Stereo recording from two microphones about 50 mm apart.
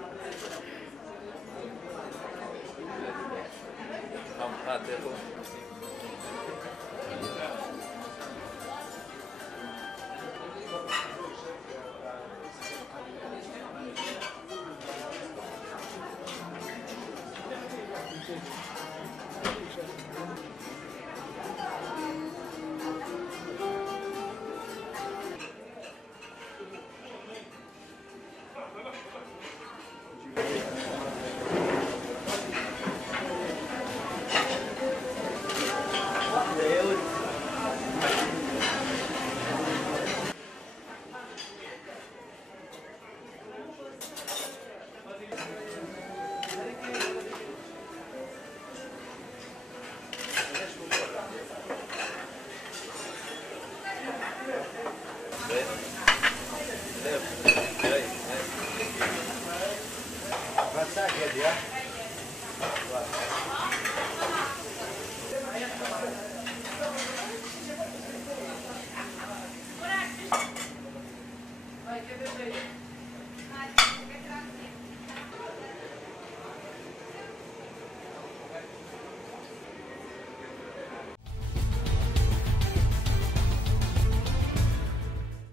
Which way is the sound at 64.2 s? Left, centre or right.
Centre.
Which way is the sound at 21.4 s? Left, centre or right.
Centre.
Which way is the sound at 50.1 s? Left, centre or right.
Centre.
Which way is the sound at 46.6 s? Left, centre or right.
Centre.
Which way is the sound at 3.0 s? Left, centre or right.
Centre.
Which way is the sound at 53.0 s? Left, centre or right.
Centre.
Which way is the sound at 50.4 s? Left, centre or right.
Centre.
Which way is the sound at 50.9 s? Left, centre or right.
Centre.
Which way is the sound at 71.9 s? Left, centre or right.
Centre.